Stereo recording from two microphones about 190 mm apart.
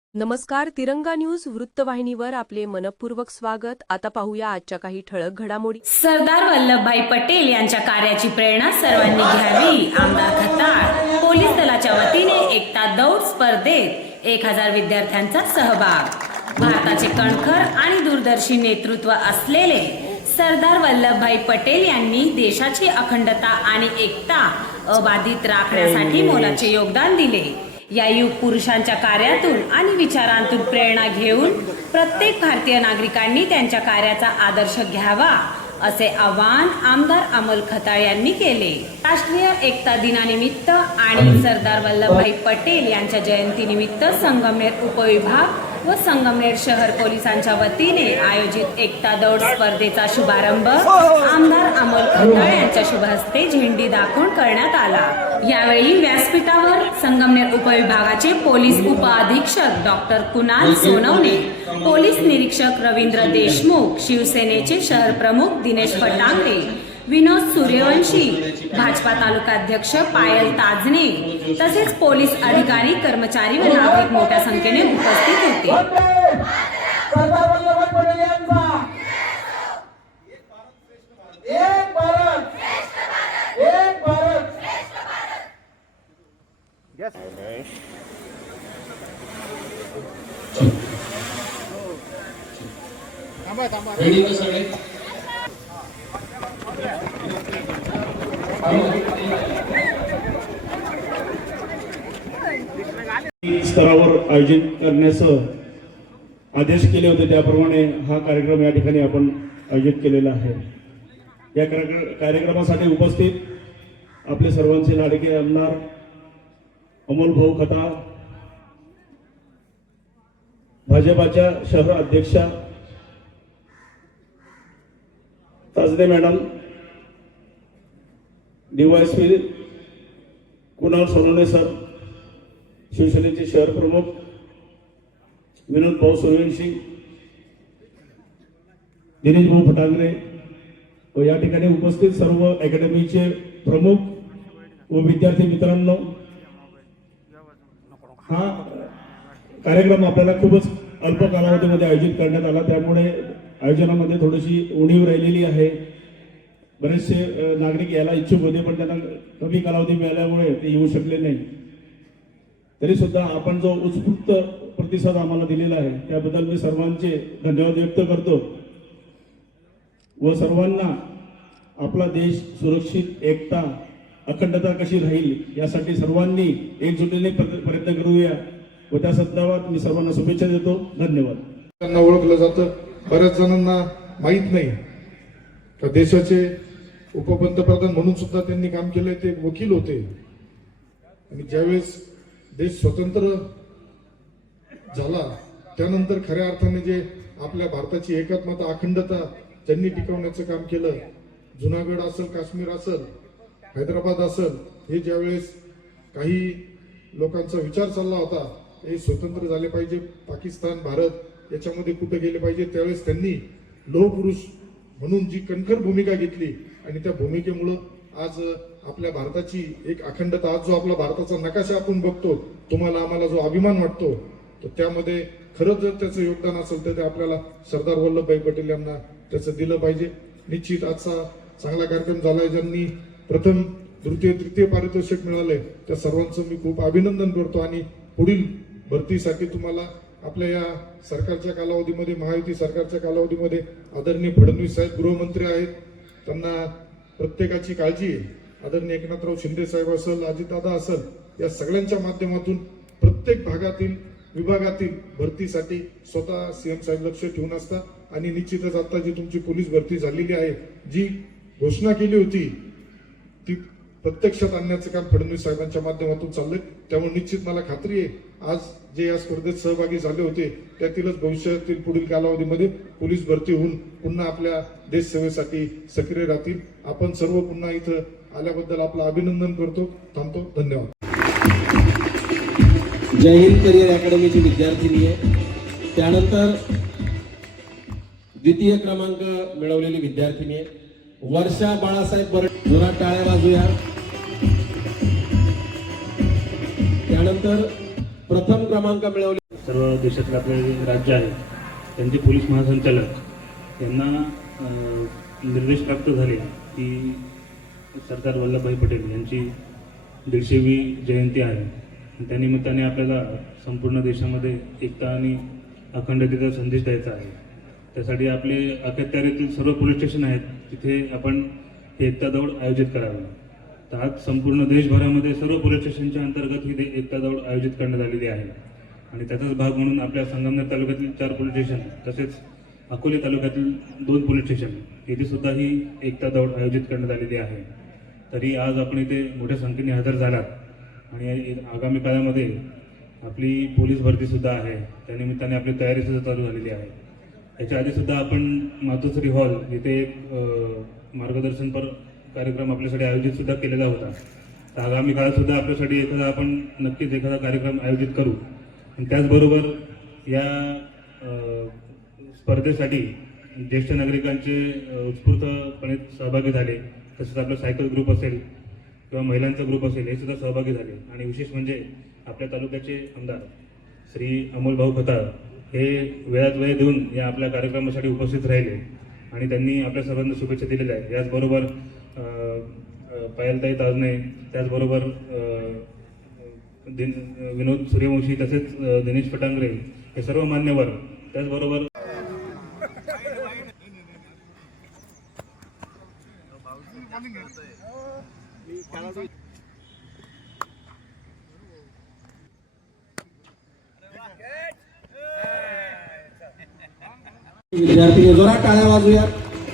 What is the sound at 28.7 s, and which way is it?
A woman's voice, 45° left (ahead or behind).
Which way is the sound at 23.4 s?
75° left (ahead or behind).